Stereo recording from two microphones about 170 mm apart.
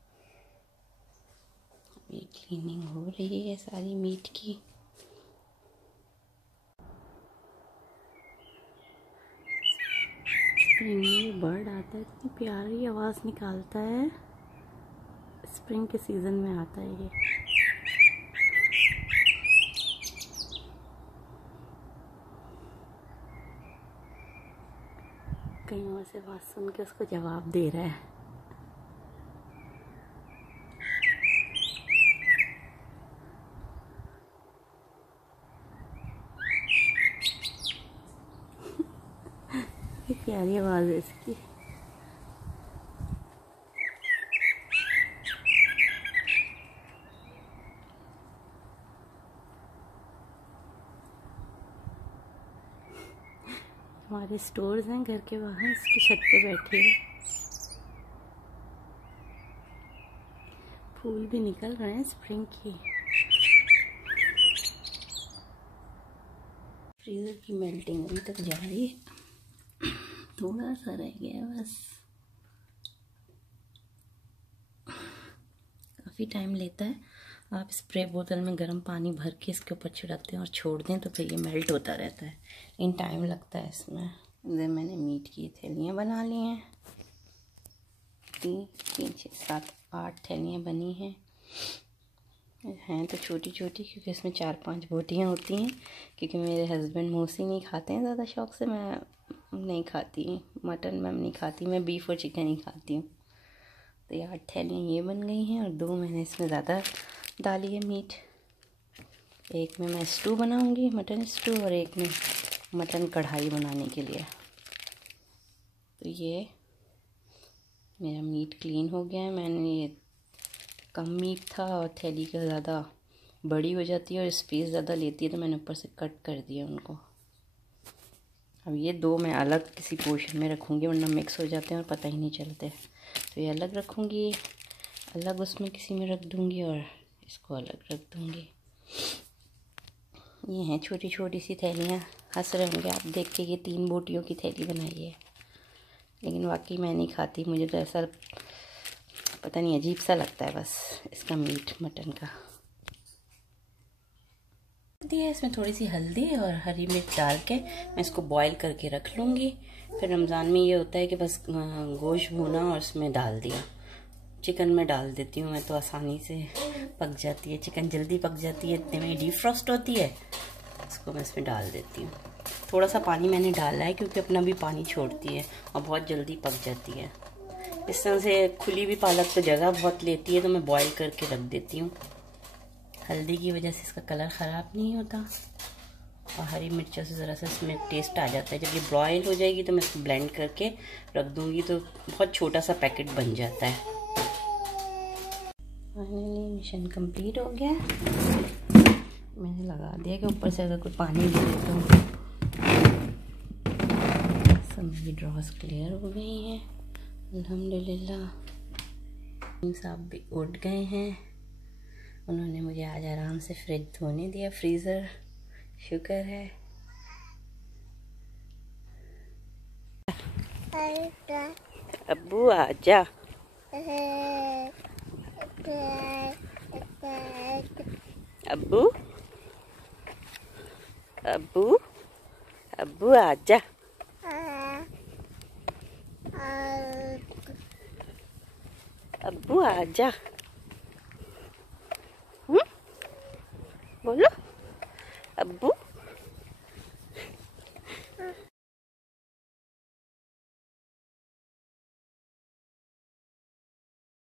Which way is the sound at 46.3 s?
Centre (ahead or behind).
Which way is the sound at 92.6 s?
5° right (ahead or behind).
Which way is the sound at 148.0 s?
10° right (ahead or behind).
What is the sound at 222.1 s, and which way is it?
A woman's voice, centre (ahead or behind).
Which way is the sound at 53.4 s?
15° left (ahead or behind).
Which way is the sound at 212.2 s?
Centre (ahead or behind).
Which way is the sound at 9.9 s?
5° left (ahead or behind).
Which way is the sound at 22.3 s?
Centre (ahead or behind).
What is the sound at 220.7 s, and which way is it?
A child's voice, 30° right (ahead or behind).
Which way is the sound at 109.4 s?
Centre (ahead or behind).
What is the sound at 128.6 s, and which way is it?
A woman's voice, 5° right (ahead or behind).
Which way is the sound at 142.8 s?
Centre (ahead or behind).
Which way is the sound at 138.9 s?
Centre (ahead or behind).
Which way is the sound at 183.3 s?
15° right (ahead or behind).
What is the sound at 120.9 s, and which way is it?
A woman's voice, centre (ahead or behind).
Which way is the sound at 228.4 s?
Centre (ahead or behind).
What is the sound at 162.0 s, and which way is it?
Speech, 5° right (ahead or behind).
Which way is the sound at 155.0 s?
15° right (ahead or behind).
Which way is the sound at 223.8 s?
15° right (ahead or behind).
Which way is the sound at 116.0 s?
Centre (ahead or behind).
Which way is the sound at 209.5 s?
Centre (ahead or behind).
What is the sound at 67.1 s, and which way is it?
Speech, 5° right (ahead or behind).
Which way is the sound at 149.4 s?
5° right (ahead or behind).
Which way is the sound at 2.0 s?
Centre (ahead or behind).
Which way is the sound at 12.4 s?
15° left (ahead or behind).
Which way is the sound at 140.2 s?
Centre (ahead or behind).